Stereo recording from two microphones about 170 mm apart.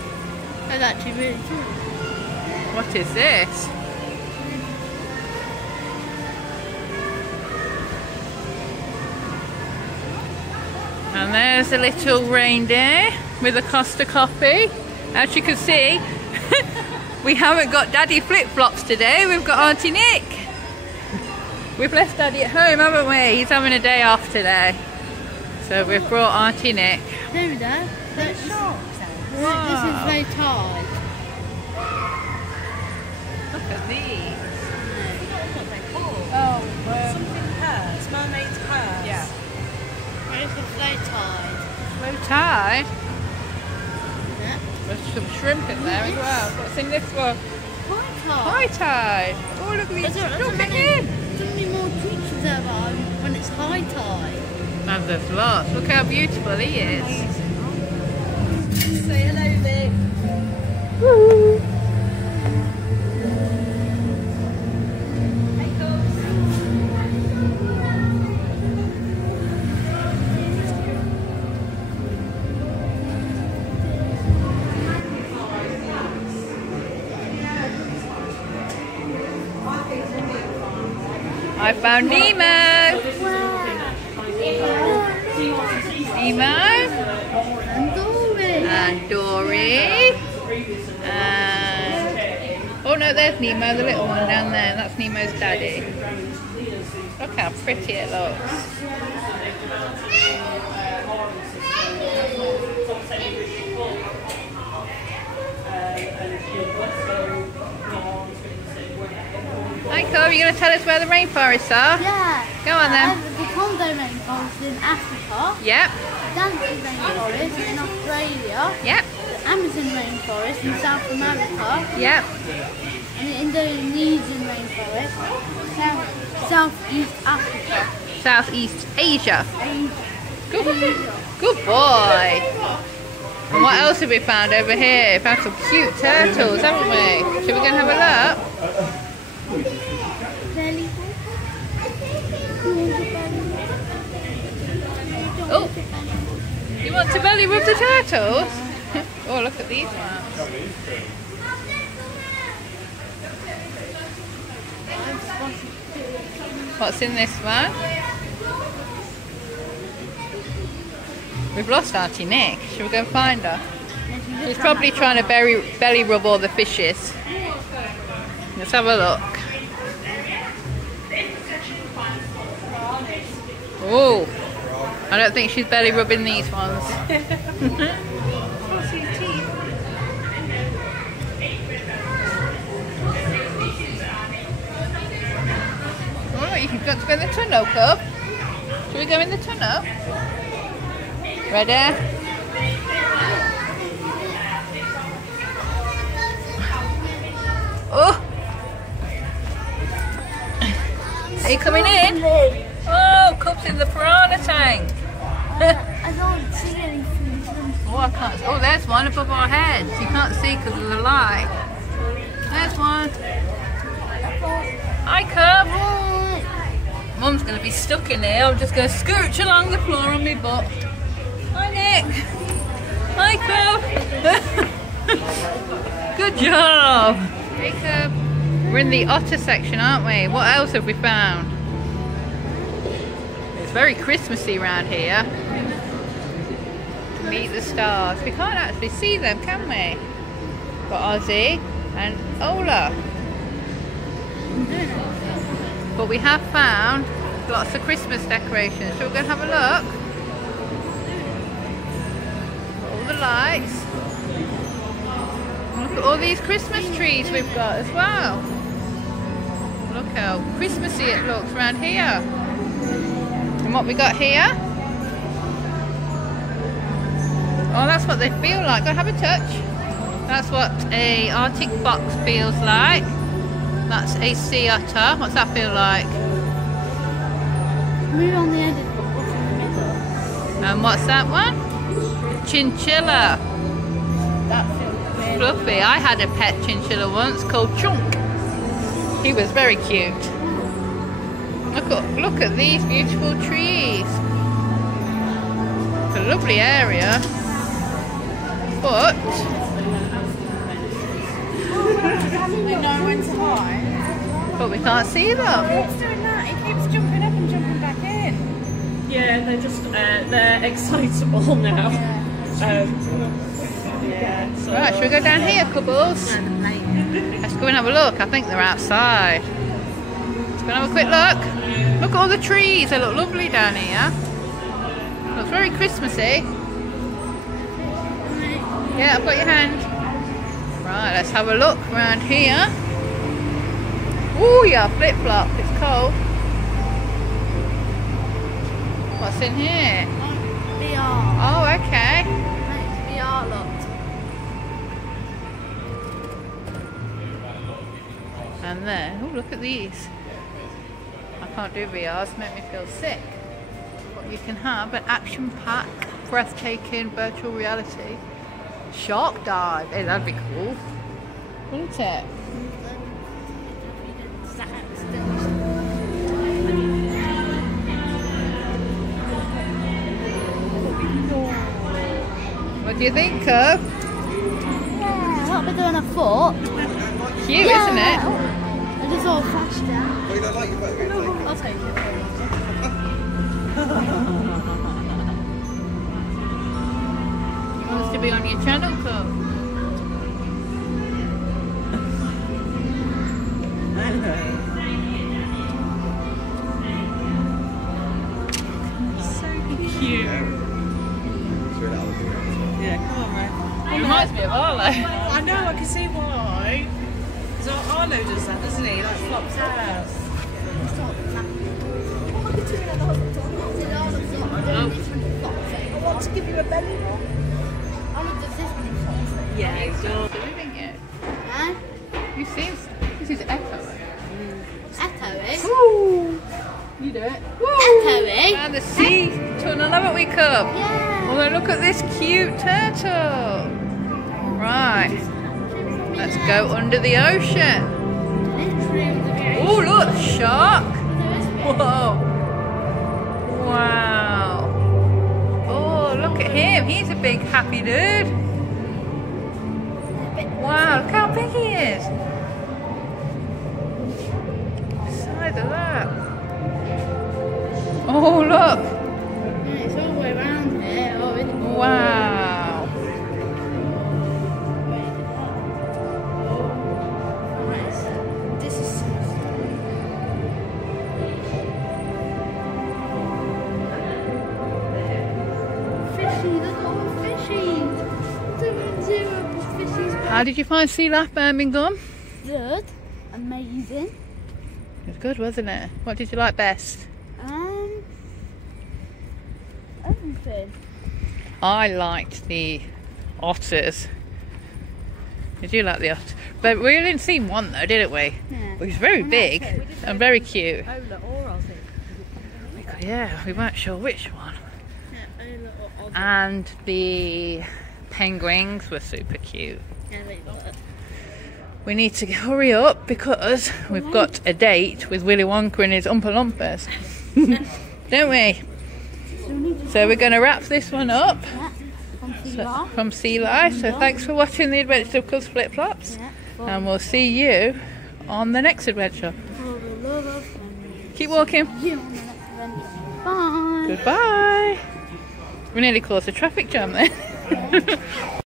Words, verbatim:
That's actually really cute. What is this? And there's a little reindeer with a Costa coffee. As you can see, we haven't got Daddy flip-flops today, we've got Auntie Nick. We've left Daddy at home, haven't we? He's having a day off today. So we've brought Auntie Nick. There we go. That's short. Wow. This is very tight. Look at these. What they called? Oh, um, something purse, mermaid's purse. Yeah. Where's the flow tide? Flow tide? Yeah. There's some shrimp in there as well. What's in this one? High tide. High tide. Oh, look at these. Look at him. There's many more creatures there when it's high tide. And there's lots. Look how beautiful he is. Say hello, Vic. Woo! I found Nemo! Nemo? And Dory. And... oh no, there's Nemo, the little one down there. That's Nemo's daddy. Look how pretty it looks. Hi, Cole, are you going to tell us where the rainforests are? Yeah. Go on then. Uh, the Congo rainforest in Africa. Yep. The Dancy rainforest in Australia. Yep. The Amazon rainforest in South America. Yep. And the Indonesian rainforest, South, Southeast Africa. Southeast Asia. Asia. Good, Asia. Good boy. And what else have we found over here? We found some cute turtles, haven't we? Should we go and have a look? Oh, you want to belly rub the turtles? Oh, look at these ones. What's in this one? We've lost Auntie Nick. Shall we go and find her? She's probably trying to belly, belly rub all the fishes. Let's have a look. Oh, I don't think she's belly rubbing these ones. Oh, you've got to go in the tunnel, Cub. Shall we go in the tunnel? Ready? Oh! Are you coming in? Oh, Cub's in the piranha tank. I, I don't see anything. Oh, I can't. Oh, there's one above our heads. You can't see because of the light. There's one. Hi, Cub. Mum's going to be stuck in here. I'm just going to scooch along the floor on my butt. Hi, Nick. Hi, Cub. Good job. Hey, Cub. We're in the otter section, aren't we? What else have we found? It's very Christmassy around here. Meet the stars. We can't actually see them, can we? Got Ozzy and Ola. But we have found lots of Christmas decorations. Shall we go and have a look? All the lights. Look at all these Christmas trees we've got as well. Look how Christmassy it looks around here. And what we got here? Oh, that's what they feel like. Go have a touch. That's what a Arctic box feels like. That's a sea otter. What's that feel like? Move on the edges, but what's in the middle? And what's that one? A chinchilla. That feels really fluffy. I had a pet chinchilla once called Chunk. He was very cute. Look at, look at these beautiful trees. It's a lovely area. But we know when to hide. But we can't see them. He keeps doing that. He keeps jumping up and jumping back in. Yeah, they're just uh, they're excitable now. Yeah. Um, yeah so right, should we go down here, Cubbles? Let's go and have a look. I think they're outside. Let's go and have a quick look. Look at all the trees. They look lovely down here. Looks very Christmassy. Yeah, I've got your hand. Right, let's have a look around here. Oh yeah, flip flop. It's cold. What's in here? V R. Oh, okay. It's V R locked. And then, oh, look at these. I can't do V Rs, make me feel sick. But you can have an action-packed, breathtaking virtual reality shark dive. Hey, that'd be cool, wouldn't it? What do you think, Cub? Yeah, what we're doing a foot. Cute, yeah. Isn't it? Oh, it is all flashed out. Well, you don't like your boat? No, I'll take it. You want us to be on your channel, Cub? I know. So cute. Yeah, come on, Ray. It reminds me of Arlo. I know, I can see why. So Arlo does that, doesn't he? Like flops out. I want to give you a belly roll. Yeah, it's all doing it. Huh? You see, this is echoing. Mm. Echoing? Woo! You do it. Woo! Echoing? And the sea tunnel, haven't we, Cub? Yeah. Well, look at this cute turtle. Right. Let's go under the ocean. Oh, look, shark. Whoa. Wow. Oh, look at him. He's a big happy dude. Wow, look how big he is. Side of that. Oh, look. Yeah, it's all the way around here. Oh, isn't it? Wow. This is so fishy, look at all the fishies. Zero, zero. How did you find Sea Life Birmingham? Good. Amazing. It was good, wasn't it? What did you like best? Um, everything. I liked the otters. Did you like the otters? But we didn't see one though, didn't we? Yeah. He was very big and very cute. Ola or Aussie? Yeah, we weren't sure which one. Yeah, Ola or Aussie. And the penguins were super cute. Yeah, they were. We need to hurry up because we've got a date with Willy Wonka and his Oompa Loompas. Don't we? So we're going to wrap this one up. Yeah. From Sea so, Life. From Sea Life. So thanks for watching the Adventure of Cubs Flip Flops. Yeah. And we'll see you on the next adventure. Keep walking. Bye. Goodbye. We nearly caused a traffic jam there.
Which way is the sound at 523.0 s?
5° left (ahead or behind).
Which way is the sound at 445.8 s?
5° left (ahead or behind).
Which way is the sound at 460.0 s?
90° left.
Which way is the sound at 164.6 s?
5° left (ahead or behind).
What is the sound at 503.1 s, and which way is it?
Speech, 15° left (ahead or behind).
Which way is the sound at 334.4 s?
20° left (ahead or behind).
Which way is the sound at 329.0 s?
20° left (ahead or behind).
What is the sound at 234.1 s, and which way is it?
Speech, 5° left (ahead or behind).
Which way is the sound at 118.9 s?
5° left (ahead or behind).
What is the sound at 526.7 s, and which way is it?
Speech, 15° left (ahead or behind).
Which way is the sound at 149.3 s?
5° right (ahead or behind).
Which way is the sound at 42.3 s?
10° left (ahead or behind).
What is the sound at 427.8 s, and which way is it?
A child's voice, 35° left (ahead or behind).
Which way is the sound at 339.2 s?
25° left (ahead or behind).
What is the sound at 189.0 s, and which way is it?
Speech, 30° left (ahead or behind).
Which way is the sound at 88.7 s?
5° right (ahead or behind).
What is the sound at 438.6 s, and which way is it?
Music, 80° left.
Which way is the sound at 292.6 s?
20° left (ahead or behind).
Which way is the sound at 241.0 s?
Centre (ahead or behind).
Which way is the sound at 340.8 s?
40° left (ahead or behind).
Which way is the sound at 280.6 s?
Centre (ahead or behind).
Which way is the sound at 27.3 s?
75° left (ahead or behind).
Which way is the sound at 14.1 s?
25° left (ahead or behind).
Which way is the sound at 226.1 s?
5° left (ahead or behind).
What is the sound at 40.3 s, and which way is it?
Speech, 50° left (ahead or behind).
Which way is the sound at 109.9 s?
5° left (ahead or behind).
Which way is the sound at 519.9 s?
10° left (ahead or behind).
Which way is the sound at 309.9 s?
50° right (ahead or behind).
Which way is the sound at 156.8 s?
10° left (ahead or behind).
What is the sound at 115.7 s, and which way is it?
Speech, 10° left (ahead or behind).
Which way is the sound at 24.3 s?
15° left (ahead or behind).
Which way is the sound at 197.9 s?
10° right (ahead or behind).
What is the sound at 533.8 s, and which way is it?
Speech, 10° left (ahead or behind).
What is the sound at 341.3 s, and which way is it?
Speech, 15° left (ahead or behind).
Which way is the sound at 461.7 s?
10° left (ahead or behind).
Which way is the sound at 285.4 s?
Centre (ahead or behind).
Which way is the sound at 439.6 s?
5° right (ahead or behind).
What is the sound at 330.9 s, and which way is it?
Speech, 5° left (ahead or behind).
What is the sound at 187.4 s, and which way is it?
Speech, 20° left (ahead or behind).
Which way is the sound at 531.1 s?
10° left (ahead or behind).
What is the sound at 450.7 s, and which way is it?
Speech, 10° left (ahead or behind).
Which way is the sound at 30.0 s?
70° left (ahead or behind).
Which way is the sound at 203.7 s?
15° right (ahead or behind).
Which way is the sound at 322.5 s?
Centre (ahead or behind).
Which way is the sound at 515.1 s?
15° left (ahead or behind).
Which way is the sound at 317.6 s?
5° left (ahead or behind).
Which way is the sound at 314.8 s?
20° left (ahead or behind).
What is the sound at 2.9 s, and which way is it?
Speech, 15° left (ahead or behind).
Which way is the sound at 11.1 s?
10° left (ahead or behind).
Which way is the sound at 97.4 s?
Centre (ahead or behind).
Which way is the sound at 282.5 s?
5° right (ahead or behind).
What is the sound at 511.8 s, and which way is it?
Speech, 15° left (ahead or behind).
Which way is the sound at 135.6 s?
15° left (ahead or behind).